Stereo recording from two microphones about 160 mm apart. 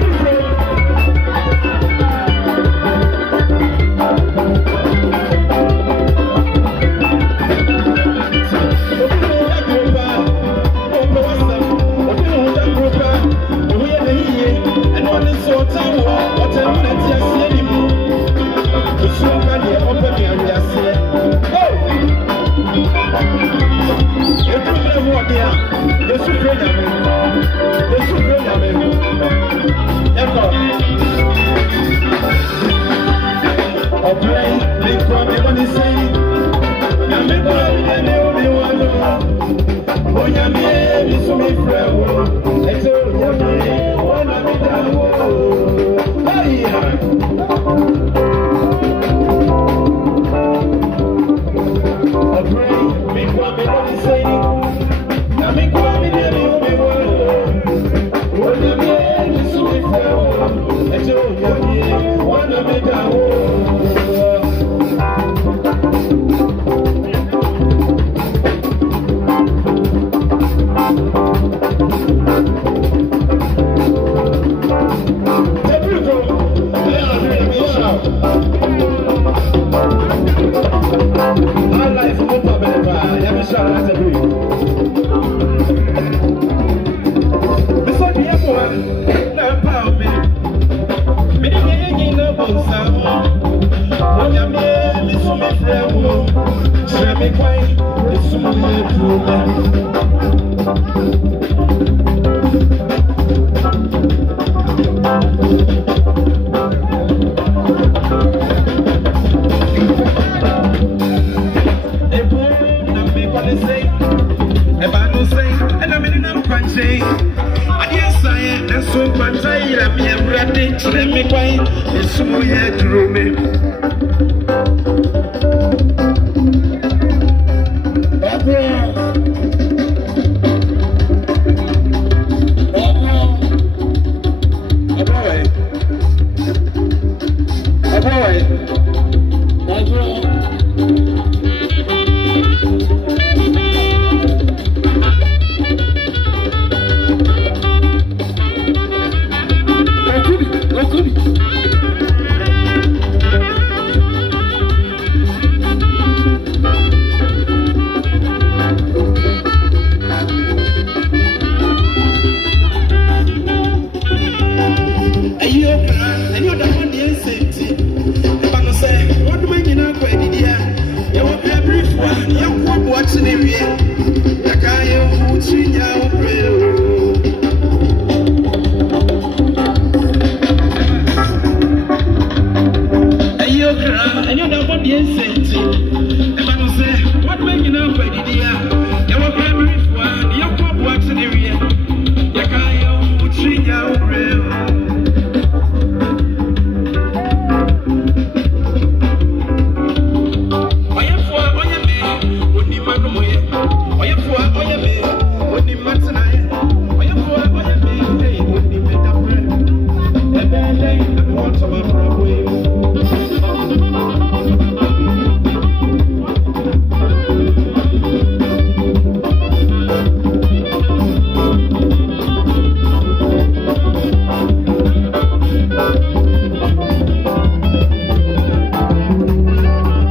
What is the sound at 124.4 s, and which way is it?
Music, 15° left (ahead or behind).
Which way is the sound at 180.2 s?
Centre (ahead or behind).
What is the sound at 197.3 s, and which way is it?
Music, centre (ahead or behind).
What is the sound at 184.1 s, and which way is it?
Music, 35° right (ahead or behind).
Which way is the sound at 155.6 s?
30° left (ahead or behind).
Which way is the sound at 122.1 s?
5° left (ahead or behind).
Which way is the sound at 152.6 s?
Centre (ahead or behind).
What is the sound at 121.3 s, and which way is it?
Music, centre (ahead or behind).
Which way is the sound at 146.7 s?
30° left (ahead or behind).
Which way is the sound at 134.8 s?
30° left (ahead or behind).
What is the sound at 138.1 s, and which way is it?
Music, 25° left (ahead or behind).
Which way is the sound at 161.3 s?
35° left (ahead or behind).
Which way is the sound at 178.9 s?
35° left (ahead or behind).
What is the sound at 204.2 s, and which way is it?
Music, 45° right (ahead or behind).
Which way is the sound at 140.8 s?
35° left (ahead or behind).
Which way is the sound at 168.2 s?
55° left (ahead or behind).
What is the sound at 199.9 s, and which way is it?
Music, 40° right (ahead or behind).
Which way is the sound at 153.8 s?
30° left (ahead or behind).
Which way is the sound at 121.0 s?
20° left (ahead or behind).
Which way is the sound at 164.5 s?
50° left (ahead or behind).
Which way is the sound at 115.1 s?
20° right (ahead or behind).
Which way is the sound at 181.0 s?
15° right (ahead or behind).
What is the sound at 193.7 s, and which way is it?
Music, centre (ahead or behind).